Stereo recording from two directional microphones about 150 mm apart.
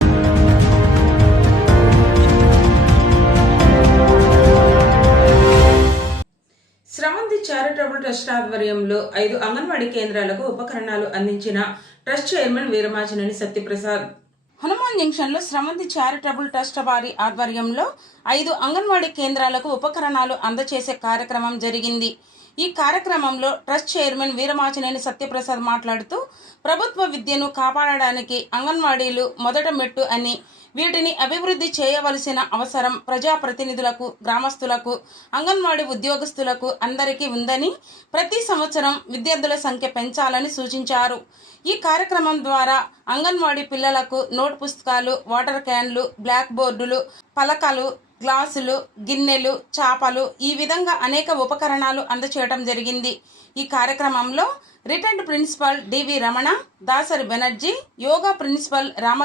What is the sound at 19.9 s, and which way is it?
Speech, 25° left (ahead or behind).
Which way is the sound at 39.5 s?
25° left (ahead or behind).